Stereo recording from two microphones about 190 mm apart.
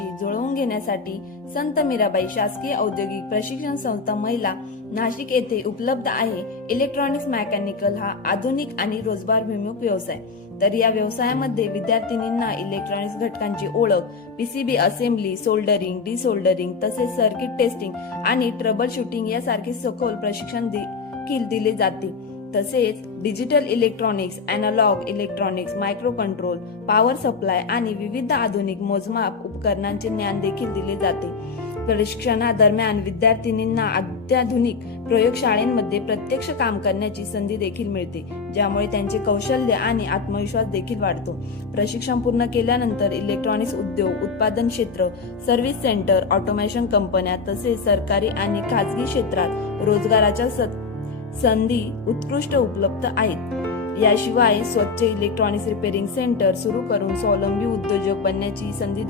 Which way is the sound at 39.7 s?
60° left (ahead or behind).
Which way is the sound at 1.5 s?
50° left (ahead or behind).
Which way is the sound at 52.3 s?
55° left (ahead or behind).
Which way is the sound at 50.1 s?
55° left (ahead or behind).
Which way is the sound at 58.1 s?
60° left (ahead or behind).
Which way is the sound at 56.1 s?
55° left (ahead or behind).